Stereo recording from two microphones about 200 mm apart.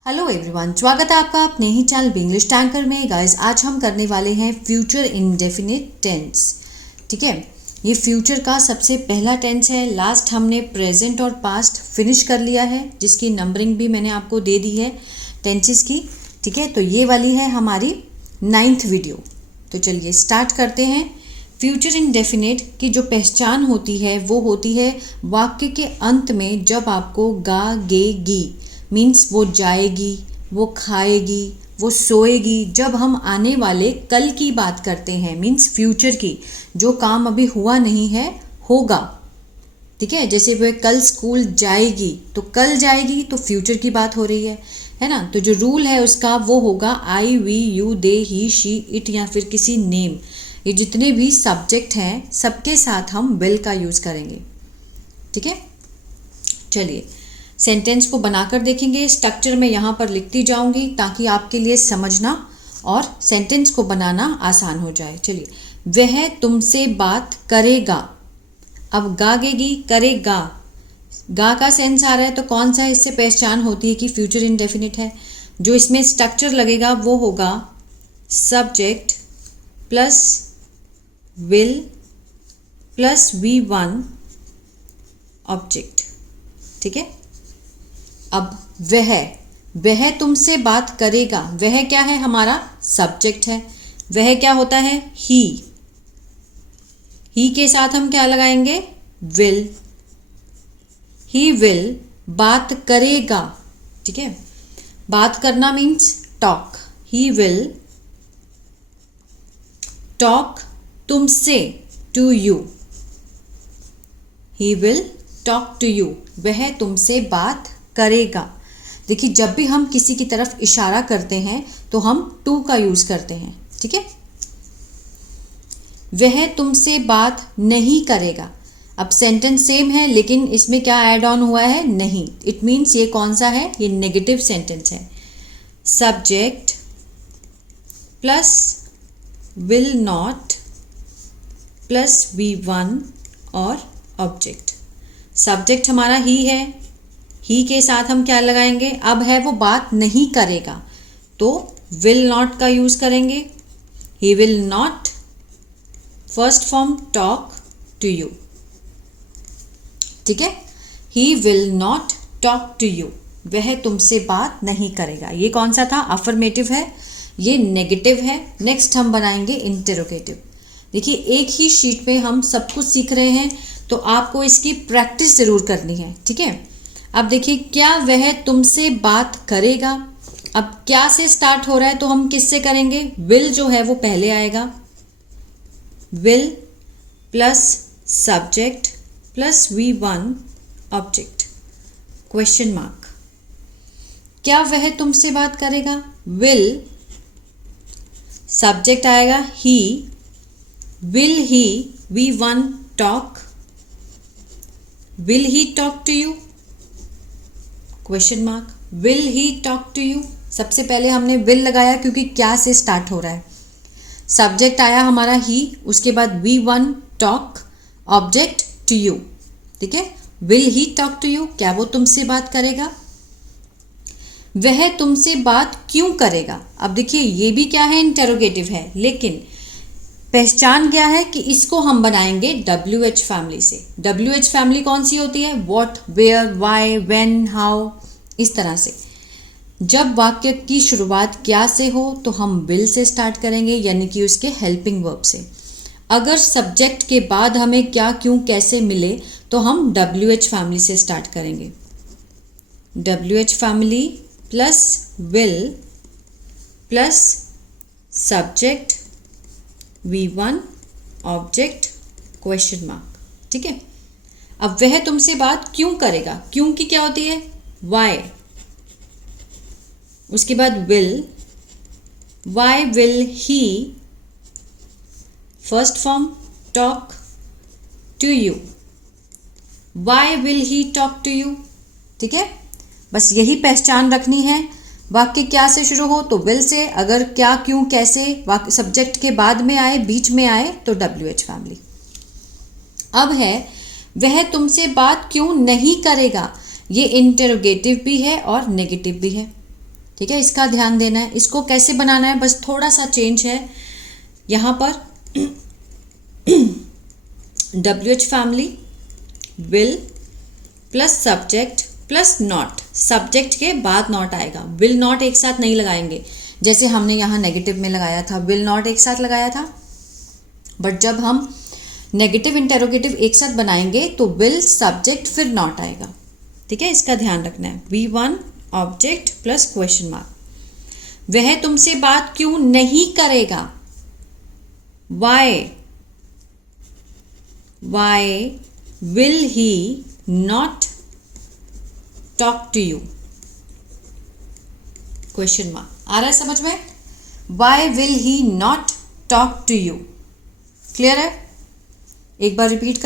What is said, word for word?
Hello everyone, स्वागत है आपका अपने ही चैनल इंग्लिश टैंकर में। गाइस, आज हम करने वाले हैं फ्यूचर इंडेफिनिट टेंस। ठीक है, ये फ्यूचर का सबसे पहला टेंस है। लास्ट हमने प्रेजेंट और पास्ट फिनिश कर लिया है, जिसकी नंबरिंग भी मैंने आपको दे दी है टेंसेस की। ठीक है, तो ये वाली है हमारी नाइन्थ वीडियो। तो चलिए स्टार्ट करते हैं। फ्यूचर इंडेफिनिट की जो पहचान होती है वो होती है वाक्य के अंत में जब आपको गा गे गी मीन्स वो जाएगी, वो खाएगी, वो सोएगी, जब हम आने वाले कल की बात करते हैं मीन्स फ्यूचर की, जो काम अभी हुआ नहीं है होगा। ठीक है, जैसे वह कल स्कूल जाएगी तो कल जाएगी तो फ्यूचर की बात हो रही है है ना। तो जो रूल है उसका वो होगा आई, we, you, they, he, she, it या फिर किसी नेम। ये जितने भी सब्जेक्ट हैं सबके साथ हम विल का यूज़ करेंगे। ठीक है, चलिए सेंटेंस को बनाकर देखेंगे। स्ट्रक्चर में यहाँ पर लिखती जाऊंगी ताकि आपके लिए समझना और सेंटेंस को बनाना आसान हो जाए। चलिए, वह तुमसे बात करेगा। अब गागेगी, करेगा, गा का सेंस आ रहा है तो कौन सा इससे पहचान होती है कि फ्यूचर इंडेफिनिट है। जो इसमें स्ट्रक्चर लगेगा वो होगा subject plus will plus we one object. ठीक है, अब वह वह तुमसे बात करेगा, वह क्या है, हमारा सब्जेक्ट है। वह क्या होता है, ही। ही के साथ हम क्या लगाएंगे, विल। ही विल बात करेगा। ठीक है, बात करना means talk. He will talk तुमसे, to you. He will talk to you, वह तुमसे बात करेगा। देखिए, जब भी हम किसी की तरफ इशारा करते हैं तो हम टू का यूज करते हैं। ठीक है, वह तुमसे बात नहीं करेगा। अब सेंटेंस सेम है लेकिन इसमें क्या ऐड ऑन हुआ है, नहीं। इट मीन्स ये कौन सा है, ये नेगेटिव सेंटेंस है। Subject plus will not plus we one और ऑब्जेक्ट। सब्जेक्ट हमारा ही है, ही के साथ हम क्या लगाएंगे, अब है वो बात नहीं करेगा तो विल नॉट का यूज करेंगे। He will not, first form talk to you. ठीक है, he will not talk to you, वह तुमसे बात नहीं करेगा। ये कौन सा था, अफर्मेटिव है, ये नेगेटिव है। नेक्स्ट हम बनाएंगे इंटेरोगेटिव। देखिए, एक ही शीट पे हम सब कुछ सीख रहे हैं तो आपको इसकी प्रैक्टिस जरूर करनी है। ठीक है, अब देखिए, क्या वह तुमसे बात करेगा। अब क्या से स्टार्ट हो रहा है तो हम किससे करेंगे, विल जो है वो पहले आएगा। Will plus subject plus we one object. Question mark. क्या वह तुमसे बात करेगा? विल, सब्जेक्ट आएगा ही, will he we one talk, will he talk to you? Question mark. Will he talk to you, सबसे पहले हमने विल लगाया क्योंकि क्या से स्टार्ट हो रहा है। सब्जेक्ट आया हमारा ही, उसके बाद we one talk, object to you, ठीक है। Will he talk to you, क्या वो तुमसे बात करेगा? वह तुमसे बात क्यों करेगा? अब देखिए ये भी क्या है, इंटेरोगेटिव है, लेकिन पहचान क्या है कि इसको हम बनाएंगे डब्ल्यू एच फैमिली से। डब्ल्यू एच फैमिली कौन सी होती है? What, where, why, when, how, इस तरह से। जब वाक्य की शुरुआत क्या से हो तो हम विल से स्टार्ट करेंगे, यानी कि उसके हेल्पिंग वर्ब से। अगर सब्जेक्ट के बाद हमें क्या, क्यों, कैसे मिले तो हम डब्ल्यू एच फैमिली से स्टार्ट करेंगे। W H family plus will plus subject we one object question mark, ठीक है। अब वह तुमसे बात क्यों करेगा? क्यों की क्या होती है? वाई, उसके बाद will, Y will he, first form talk to you, Y will he talk to you, ठीक है। बस यही पहचान रखनी है। वाक्य क्या से शुरू हो तो विल से, अगर क्या, क्यों, कैसे वाक्य सब्जेक्ट के बाद में आए, बीच में आए तो डब्ल्यू एच फैमिली। अब है वह तुमसे बात क्यों नहीं करेगा, ये इंटेरोगेटिव भी है और नेगेटिव भी है, ठीक है। इसका ध्यान देना है। इसको कैसे बनाना है, बस थोड़ा सा चेंज है यहाँ पर। W H family will plus subject plus not, subject के बाद नॉट आएगा। विल नॉट एक साथ नहीं लगाएंगे, जैसे हमने यहाँ नेगेटिव में लगाया था, विल नॉट एक साथ लगाया था। बट जब हम नेगेटिव इंटेरोगेटिव एक साथ बनाएंगे तो विल, सब्जेक्ट, फिर नॉट आएगा, ठीक है। इसका ध्यान रखना है। We one object plus question mark. वह तुमसे बात क्यों नहीं करेगा? Y, Y will he not talk to you, question mark. आ रहा है समझ में? Y will he not talk to you, clear है? एक बार रिपीट कर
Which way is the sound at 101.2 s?
30° right (ahead or behind).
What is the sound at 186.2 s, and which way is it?
A woman's voice, 30° right (ahead or behind).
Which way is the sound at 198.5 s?
25° right (ahead or behind).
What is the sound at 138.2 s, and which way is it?
A woman's voice, 30° right (ahead or behind).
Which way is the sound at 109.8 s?
30° right (ahead or behind).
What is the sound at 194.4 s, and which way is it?
A woman's voice, 25° right (ahead or behind).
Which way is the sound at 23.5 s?
25° right (ahead or behind).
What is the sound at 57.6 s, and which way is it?
A woman's voice, 25° right (ahead or behind).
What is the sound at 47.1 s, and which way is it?
A woman's voice, 20° right (ahead or behind).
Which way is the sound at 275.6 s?
30° right (ahead or behind).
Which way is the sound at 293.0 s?
20° right (ahead or behind).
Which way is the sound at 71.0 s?
25° right (ahead or behind).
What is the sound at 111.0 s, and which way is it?
A woman's voice, 30° right (ahead or behind).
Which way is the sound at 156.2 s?
30° right (ahead or behind).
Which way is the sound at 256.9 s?
35° right (ahead or behind).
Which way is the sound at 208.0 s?
30° right (ahead or behind).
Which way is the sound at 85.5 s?
30° right (ahead or behind).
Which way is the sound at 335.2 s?
30° right (ahead or behind).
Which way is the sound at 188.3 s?
35° right (ahead or behind).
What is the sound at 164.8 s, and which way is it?
A woman's voice, 10° right (ahead or behind).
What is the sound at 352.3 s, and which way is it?
A woman's voice, 15° right (ahead or behind).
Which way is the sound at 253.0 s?
30° right (ahead or behind).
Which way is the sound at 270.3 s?
30° right (ahead or behind).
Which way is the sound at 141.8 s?
30° right (ahead or behind).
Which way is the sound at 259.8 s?
35° right (ahead or behind).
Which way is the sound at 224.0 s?
25° right (ahead or behind).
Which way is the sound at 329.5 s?
35° right (ahead or behind).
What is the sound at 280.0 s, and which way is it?
A woman's voice, 30° right (ahead or behind).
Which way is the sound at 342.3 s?
30° right (ahead or behind).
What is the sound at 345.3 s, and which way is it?
A woman's voice, 30° right (ahead or behind).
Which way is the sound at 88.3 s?
20° right (ahead or behind).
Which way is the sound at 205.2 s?
30° right (ahead or behind).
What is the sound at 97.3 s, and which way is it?
A woman's voice, 30° right (ahead or behind).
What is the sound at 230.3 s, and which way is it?
Speech, 10° right (ahead or behind).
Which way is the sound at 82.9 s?
30° right (ahead or behind).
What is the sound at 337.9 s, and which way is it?
A woman's voice, 30° right (ahead or behind).